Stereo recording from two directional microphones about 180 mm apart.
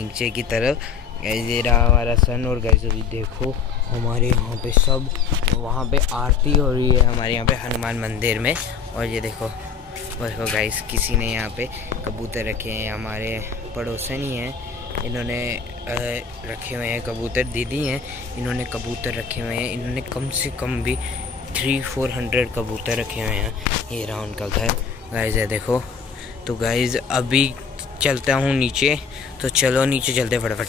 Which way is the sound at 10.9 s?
10° right (ahead or behind).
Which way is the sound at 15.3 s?
15° right (ahead or behind).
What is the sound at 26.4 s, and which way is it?
Speech, centre (ahead or behind).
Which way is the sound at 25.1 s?
10° right (ahead or behind).